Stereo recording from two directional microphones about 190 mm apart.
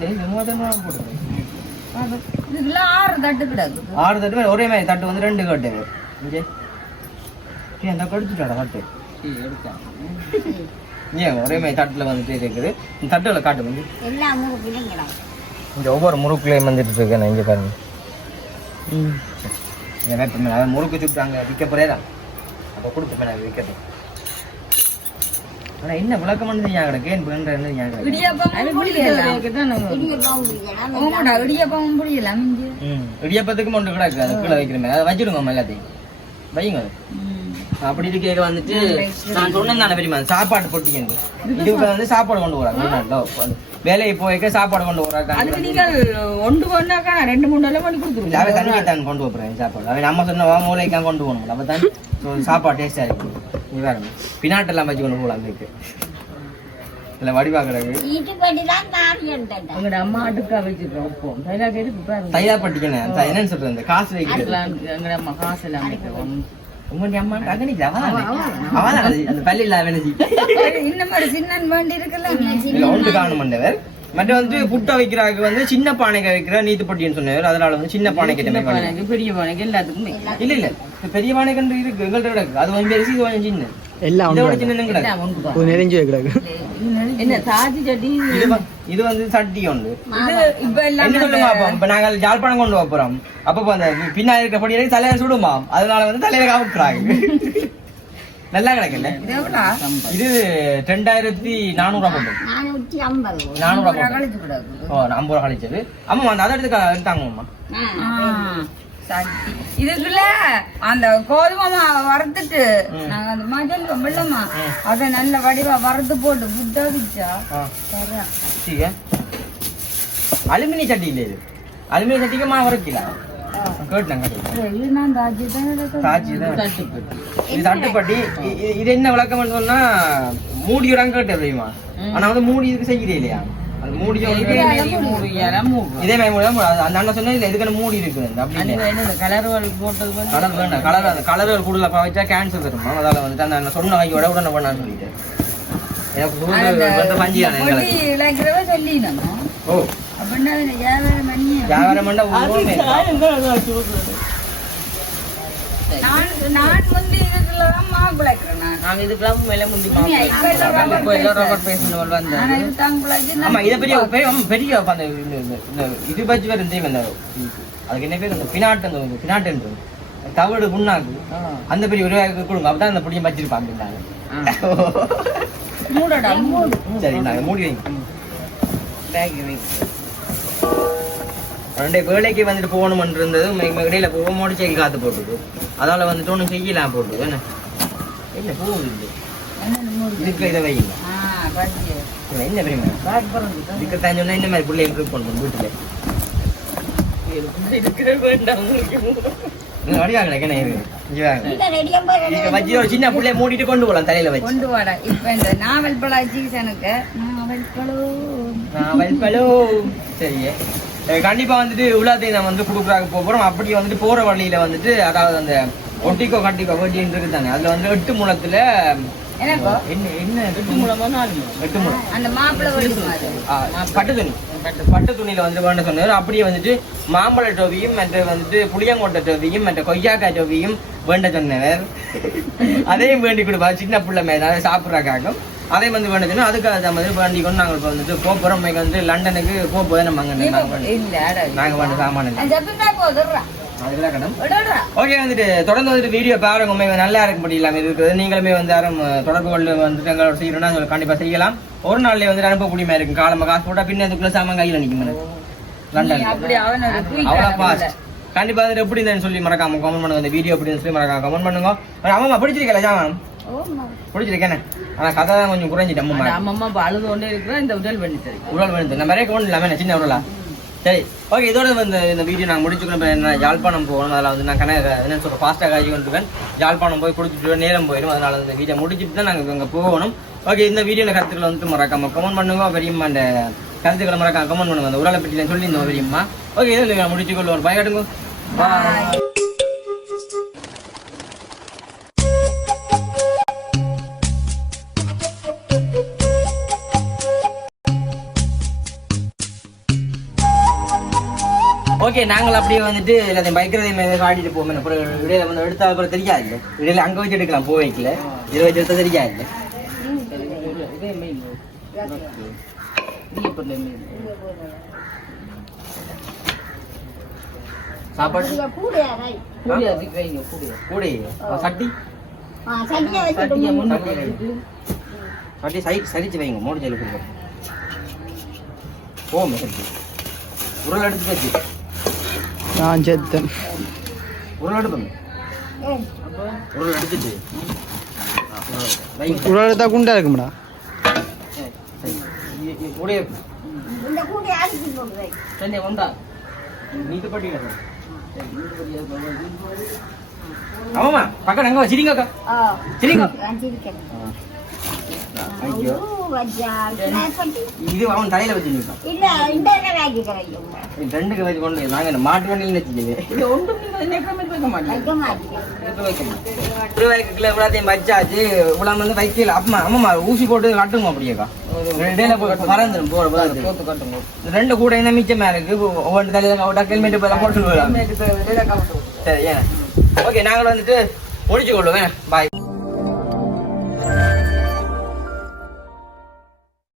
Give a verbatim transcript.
ஆறு தட்டு கிடக்கு ஆறு தட்டு ஒரே மாதிரி தட்டு வந்து ரெண்டு கட்டு இங்கே அந்த கடிச்சுட்டாடா தட்டு ஏன் ஒரே மாதிரி தட்டில் வந்துட்டு இருக்குது இந்த தட்டில் காட்டு வந்து எல்லா முறுக்குலையும் இங்கே ஒவ்வொரு முறுக்குலையும் வந்துட்டு இருக்கேன் இங்கே பாருங்க ம் அதை முறுக்கு சுட்டாங்க விற்க போறேதான் அப்போ கொடுத்துப்பேன் நான் விற்கட்டும் ஆனால் என்ன விளக்கம் பண்ணி ஞாபகம் ஏன் பண்ணுறது ஞாபகம் இடியப்பம் புரியல ம் இடியப்பத்துக்கு ஒன்று கிடக்கு அது கீழே வைக்கிறமே அதை வச்சுடுங்க எல்லாத்தையும் வைங்க அப்படி இது கேட்க வந்துட்டு நான் சொன்னேன் தானே பெரியமா சாப்பாடு போட்டிங்க இதுக்கு வந்து சாப்பாடு கொண்டு போறாங்க வேலையை போய்க்க சாப்பாடு கொண்டு போறாங்க நீங்கள் ஒன்று போனாக்கா ரெண்டு மூணு நாள் பண்ணி கொடுத்துருங்க அவன் தனியாக தான் கொண்டு போறேன் சாப்பாடு அவன் நம்ம சொன்ன மூளைக்காக கொண்டு போகணும் அப்போ தான் சாப்பாடு டேஸ்டாக இருக்கும் நீ வேற பினாட்டெல்லாம் வச்சு கொண்டு போகலாம் அதுக்கு இல்லை வடிவா கிடக்கு எங்களோட அம்மா அடுக்கா வச்சுருக்கோம் தயார் பட்டிக்கணும் என்னன்னு சொல்றேன் இந்த காசு வைக்கிறது எங்களோட அம்மா காசு எல்லாம் வைக்கிறோம் உங்களுடைய அம்மா அகனிக்கு அவன் அந்த பள்ளி இல்லாம இன்னும் சின்ன வண்டி இருக்குல்ல ஒன்று காணும் பண்ணவர் மற்ற வந்து புட்டை வைக்கிறாங்க வந்து சின்ன பானைக்கு வைக்கிற நீத்து பட்டின்னு சொன்னவர் அதனால வந்து சின்ன பானை கிட்ட பெரிய பானைக்கு எல்லாத்துக்குமே இல்ல இல்ல பெரிய பானை கண்டு இருக்கு எங்கள்கிட்ட கிடக்கு அது வந்து பெருசு கொஞ்சம் சின்ன எல்லாம் என்ன சாதி சட்டி இது வந்து சட்டி ஒன்று என்ன சொல்லுங்க இப்ப நாங்க ஜாழ்ப்பாணம் கொண்டு போறோம் அப்ப அந்த பின்னாடி இருக்கப்படியே தலையில சுடுமா அதனால வந்து தலையில காமிக்கிறாங்க நல்லா கிடைக்கல இது ரெண்டாயிரத்தி நானூறு ரூபா போட்டு நானூறு ரூபா ஓ ஐம்பது ரூபா கழிச்சது ஆமா அந்த அதை எடுத்து எடுத்தாங்கம்மா இதுக்குள்ள அந்த கோதுமை வறுத்துட்டு நாங்க அந்த மஞ்சள் வெள்ளமா அத நல்ல வடிவா வறுத்து போட்டு புட்டா வச்சா அலுமினிய சட்டி இல்ல இது அலுமினிய சட்டிக்கு மா வறுக்கல தட்டுப்பட்டி இது என்ன விளக்கம் சொன்னா மூடியோட கேட்டு தெரியுமா ஆனா வந்து மூடி இதுக்கு செய்கிறே இல்லையா இதே மாதிரி அந்த அண்ணன் சொன்னா இதுக்கான மூடி இருக்கு கலர்கள் கூடுதலா பாவிச்சா கேன்சர் வருமா அதால வந்துட்டு அந்த அண்ணன் சொன்ன வாங்கி உடனே உடனே பண்ணான்னு சொல்லிட்டு எனக்கு பஞ்சு ஓ வியாபாரம் பண்ண நான் வந்து இதுக்குள்ளதான் மாவு பிழைக்கிறேன் நாங்க இதுக்கெல்லாம் மேல முந்தி ஆமா இதை பெரிய பெரிய இது பச்சு வேற இந்த அதுக்கு என்ன பேர் அந்த பினாட்டு அந்த பினாட்டு தவிடு புண்ணாக்கு அந்த பெரிய ஒரு கொடுங்க அப்பதான் அந்த பிடியும் வச்சிருப்பாங்க சரி நாங்க மூடி வைங்க ரெண்டே வேலைக்கு வந்துட்டு போகணும்னு இருந்தது இடையில போக முடிச்சு காத்து போட்டுது அதால வந்துட்டு ஒன்றும் செய்யலாம் போட்டுது என்ன என்ன போகுது இதுக்கு இதை வைங்க என்ன தெரியுமா இதுக்கு தான் சொன்னா இந்த மாதிரி பிள்ளைங்க இம்ப்ரூவ் பண்ணணும் வீட்டுல வடிவா கிடைக்கணும் வச்சு ஒரு சின்ன பிள்ளைய மூடிட்டு கொண்டு போகலாம் தலையில வச்சு கொண்டு போட இப்ப இந்த நாவல் பழம் சீசனுக்கு நாவல் பழம் நாவல் பழம் சரியே கண்டிப்பாக வந்துட்டு உள்ளாத்தையும் நான் வந்து கொடுக்குறாங்க போகிறோம். அப்படி வந்துட்டு போகிற வழியில் வந்துட்டு அதாவது அந்த ஒட்டிக்கோ கட்டிக்கோ அப்படின்னு இருக்குது தானே, அதில் வந்து எட்டு மூலத்தில் என்ன என்ன எட்டு மூலமா நாலு மூலம் எட்டு மூலம் அந்த மாப்பிள்ளை பட்டு துணி பட்டு துணியில வந்து வேண்ட சொன்னார். அப்படியே வந்துட்டு மாம்பழ டோவியும் மற்ற வந்துட்டு புளியங்கொட்டை டோவியும் மற்ற கொய்யாக்காய் டோவியும் வேண்ட சொன்னவர். அதையும் வேண்டி கொடுப்பா சின்ன பிள்ளை மேலே சாப்பிட்றாக்காகும் அதே வந்து வேண்ட சொன்னோம். அதுக்காக தான் வந்து வேண்டி கொண்டு நாங்கள் இப்போ வந்துட்டு போகிறோம். இன்னைக்கு வந்து லண்டனுக்கு போக போதே நம்ம அங்கே நாங்கள் வேண்ட சாமான அதெல்லாம் கடன். ஓகே வந்துட்டு தொடர்ந்து வந்துட்டு வீடியோ பாருங்க. உண்மை நல்லா இருக்க முடியலாம் இருக்குது. நீங்களுமே வந்து யாரும் தொடர்பு கொண்டு வந்துட்டு எங்களோட செய்யணும்னா உங்களுக்கு கண்டிப்பாக செய்யலாம். ஒரு நாள்லேயே வந்து அனுப்பக்கூடிய மாதிரி இருக்கும். காலமாக காசு போட்டால் பின்ன அதுக்குள்ள சாமான் கையில் நிற்கும் லண்டன் அவ்வளோ ஃபாஸ்ட். கண்டிப்பாக வந்துட்டு எப்படி இருந்தேன்னு சொல்லி மறக்காம கமெண்ட் பண்ணுங்க. இந்த வீடியோ அப்படின்னு சொல்லி மறக்காம கமெண்ட் பண்ணுங்க. அம்மா பிடிச்சிருக்கல சாமான் பிடிச்சிருக்கேன். ஆனால் கதை தான் கொஞ்சம் குறைஞ்சிட்டு அம்மா அம்மா அழுது கொண்டே இருக்கிறேன். இந்த உடல் பண்ணி சரி உடல் பண்ணி நம்ம நிறைய கவுண்ட் இல்லாமல் சின்ன உடலா சரி. ஓகே இதோட வந்து இந்த வீடியோ நாங்கள் முடிச்சுக்கணும். என்ன யாழ்ப்பாணம் போகணும். அதில் வந்து நான் கணக்கு என்ன சொல்கிறேன் ஃபாஸ்ட்டாக காய்ச்சி கொண்டுருக்கேன். யாழ்ப்பாணம் போய் குடிச்சிட்டு நேரம் போயிடும். அதனால் இந்த வீடியோ முடிச்சுட்டு தான் நாங்கள் இங்கே போகணும். ஓகே இந்த வீடியோவில் கருத்துக்களை வந்துட்டு மறக்காம கமெண்ட் பண்ணுங்க. பெரியம்மா அந்த கருத்துக்களை மறக்காம கமெண்ட் பண்ணுங்க. அந்த உடலை பற்றி சொல்லி இந்த பெரியம்மா. ஓகே இதில் முடிச்சுக்கொள்வோம். பாய் காட்டுங்க. பாய். ஓகே நாங்கள் அப்படியே வந்துட்டு எல்லாத்தையும் பைக்கிறதையும் காட்டிட்டு போவோம். அப்புறம் இடையில வந்து எடுத்தா அப்புறம் தெரியாது இல்லை. இடையில அங்கே வச்சு எடுக்கலாம் போய் வைக்கல இதை வச்சு எடுத்தா தெரியாது இல்லை. சாப்பாடு சட்டி சட்டி சைட் சரிச்சு வைங்க. மூணு ஜெயிலு கொடுப்போம் போவோம். சட்டி உருள் எடுத்து வச்சு நான் செத்தேன். உருள் எடுப்பேன். உருள் எடுத்துட்டு உருள் எடுத்தா குண்டா இருக்கும்டா. ஆமாமா பக்கம் அங்க வச்சிருங்க. இது அவன் தலையில வச்சிருக்கான். ரெண்டுக்கு வச்சு கொண்டு நாங்க மாட்டு வண்டியில் வச்சாச்சு. இவ்வளவு வந்து வைக்கல. அப்பமா அம்மா ஊசி போட்டு கட்டுமா அப்படியேக்கா இடையில மறந்துடும் போற போட்டு கட்டுங்க. ரெண்டு கூட என்ன மிச்சமா இருக்கு. ஒவ்வொரு தலையில ஹெல்மெட் போட்டு சரி ஏன் ஓகே நாங்கள் வந்துட்டு முடிச்சு கொள்ளுவேன். பாய்.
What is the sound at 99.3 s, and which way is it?
Speech, 15° left (ahead or behind).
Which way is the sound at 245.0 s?
Centre (ahead or behind).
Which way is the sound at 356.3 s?
15° left (ahead or behind).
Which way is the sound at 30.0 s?
15° left (ahead or behind).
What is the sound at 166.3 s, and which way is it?
A man's voice, centre (ahead or behind).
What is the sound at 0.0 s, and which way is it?
A man's voice, centre (ahead or behind).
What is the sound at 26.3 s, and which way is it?
Speech, centre (ahead or behind).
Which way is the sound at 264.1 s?
5° right (ahead or behind).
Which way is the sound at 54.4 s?
Centre (ahead or behind).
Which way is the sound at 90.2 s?
15° left (ahead or behind).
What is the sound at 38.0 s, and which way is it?
Speech, 5° right (ahead or behind).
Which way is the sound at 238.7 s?
5° right (ahead or behind).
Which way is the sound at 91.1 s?
Centre (ahead or behind).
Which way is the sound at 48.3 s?
Centre (ahead or behind).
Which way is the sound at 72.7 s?
Centre (ahead or behind).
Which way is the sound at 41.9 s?
Centre (ahead or behind).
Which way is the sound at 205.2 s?
10° left (ahead or behind).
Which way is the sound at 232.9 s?
Centre (ahead or behind).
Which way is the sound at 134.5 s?
Centre (ahead or behind).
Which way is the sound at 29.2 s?
5° left (ahead or behind).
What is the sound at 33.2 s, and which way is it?
Speech, centre (ahead or behind).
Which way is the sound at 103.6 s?
Centre (ahead or behind).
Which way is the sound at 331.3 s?
15° left (ahead or behind).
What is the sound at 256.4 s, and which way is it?
A man's voice, 5° left (ahead or behind).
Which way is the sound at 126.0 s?
5° right (ahead or behind).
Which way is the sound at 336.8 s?
Centre (ahead or behind).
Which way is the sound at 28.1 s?
15° left (ahead or behind).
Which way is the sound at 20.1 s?
Centre (ahead or behind).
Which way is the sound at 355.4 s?
Centre (ahead or behind).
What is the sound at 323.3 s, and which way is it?
Speech, 15° left (ahead or behind).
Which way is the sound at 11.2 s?
Centre (ahead or behind).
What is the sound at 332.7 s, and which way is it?
Speech, centre (ahead or behind).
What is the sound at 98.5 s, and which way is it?
A man's voice, centre (ahead or behind).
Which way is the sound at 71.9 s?
15° left (ahead or behind).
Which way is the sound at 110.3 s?
5° right (ahead or behind).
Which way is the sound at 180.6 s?
15° left (ahead or behind).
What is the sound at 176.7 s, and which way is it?
A man's voice, centre (ahead or behind).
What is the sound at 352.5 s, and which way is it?
Speech, 15° left (ahead or behind).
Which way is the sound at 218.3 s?
5° right (ahead or behind).